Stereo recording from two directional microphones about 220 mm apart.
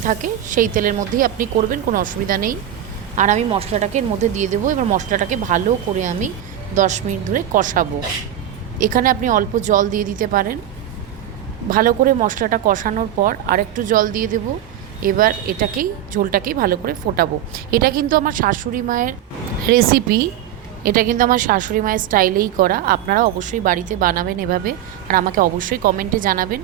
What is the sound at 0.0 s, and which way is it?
Speech, 35° right (ahead or behind).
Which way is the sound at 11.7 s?
40° right (ahead or behind).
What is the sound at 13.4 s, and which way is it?
A woman's voice, 40° right (ahead or behind).